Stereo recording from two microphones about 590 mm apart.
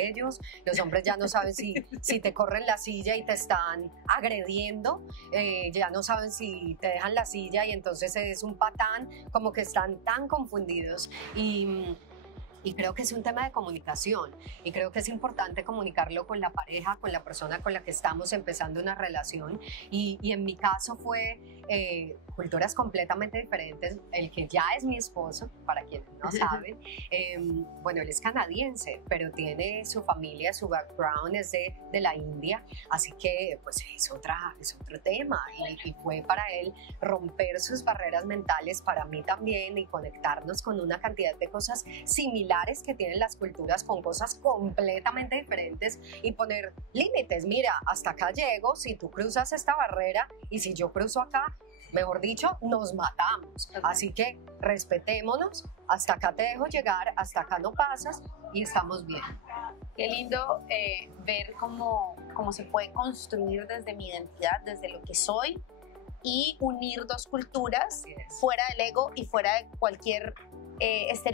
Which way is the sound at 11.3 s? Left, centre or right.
Right.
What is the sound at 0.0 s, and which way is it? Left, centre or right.
A woman's voice, right.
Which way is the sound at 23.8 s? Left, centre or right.
Right.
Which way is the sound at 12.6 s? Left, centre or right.
Right.